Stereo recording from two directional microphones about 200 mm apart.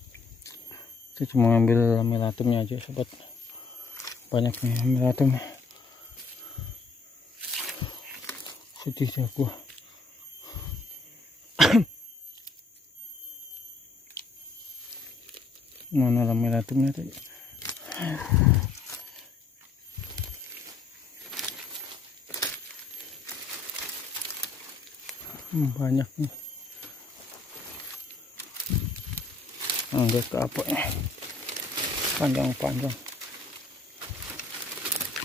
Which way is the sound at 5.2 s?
15° left (ahead or behind).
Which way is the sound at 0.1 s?
15° left (ahead or behind).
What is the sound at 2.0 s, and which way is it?
Speech, 25° left (ahead or behind).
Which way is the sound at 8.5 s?
20° left (ahead or behind).